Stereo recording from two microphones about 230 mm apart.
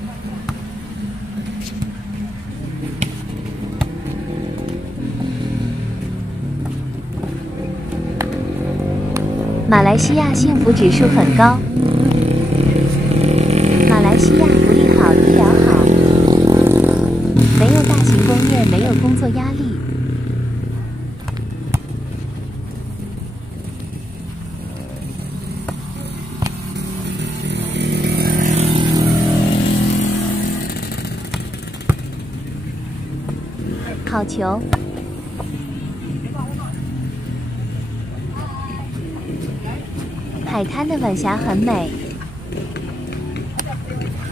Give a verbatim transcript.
马来西亚幸福指数很高。马来西亚福利好，医疗好，没有大型工业，没有工作压力。好球！海滩的晚霞很美。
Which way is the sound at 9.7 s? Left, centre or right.
Centre.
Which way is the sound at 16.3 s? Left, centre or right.
Centre.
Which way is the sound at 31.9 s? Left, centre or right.
Centre.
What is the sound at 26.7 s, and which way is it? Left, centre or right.
Vehicle, right.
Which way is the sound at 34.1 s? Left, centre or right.
Centre.